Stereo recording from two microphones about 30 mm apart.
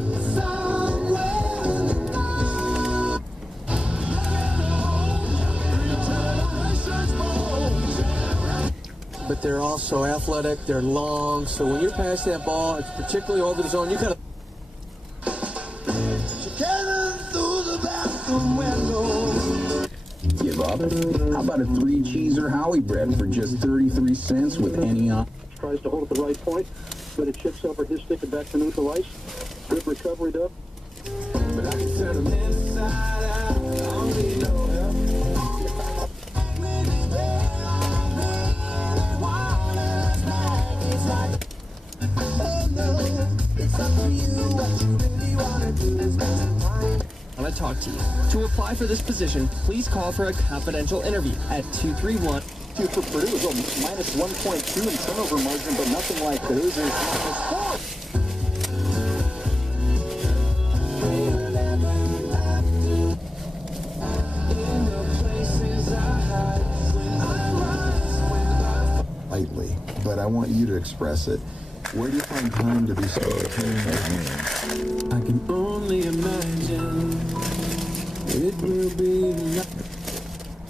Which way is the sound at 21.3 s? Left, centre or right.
Right.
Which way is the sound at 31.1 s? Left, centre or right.
Right.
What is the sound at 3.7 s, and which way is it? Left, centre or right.
Music, right.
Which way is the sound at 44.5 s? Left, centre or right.
Right.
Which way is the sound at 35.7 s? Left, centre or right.
Centre.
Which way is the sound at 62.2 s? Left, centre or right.
Right.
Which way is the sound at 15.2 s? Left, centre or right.
Right.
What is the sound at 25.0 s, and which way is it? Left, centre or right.
Music, right.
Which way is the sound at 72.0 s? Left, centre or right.
Centre.